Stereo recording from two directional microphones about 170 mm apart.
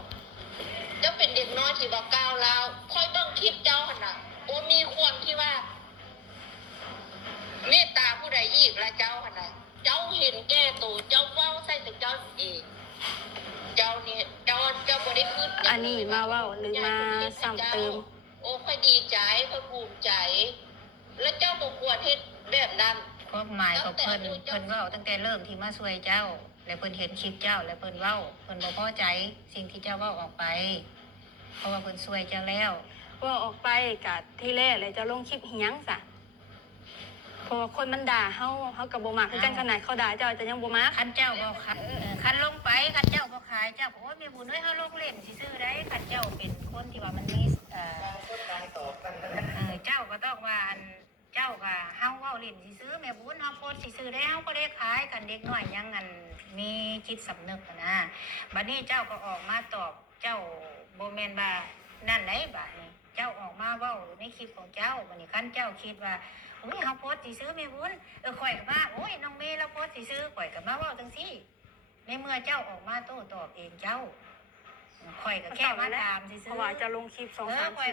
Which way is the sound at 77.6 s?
55° right (ahead or behind).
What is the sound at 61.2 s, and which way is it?
A man's voice, 50° right (ahead or behind).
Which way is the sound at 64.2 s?
55° right (ahead or behind).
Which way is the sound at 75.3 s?
50° right (ahead or behind).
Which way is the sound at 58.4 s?
55° right (ahead or behind).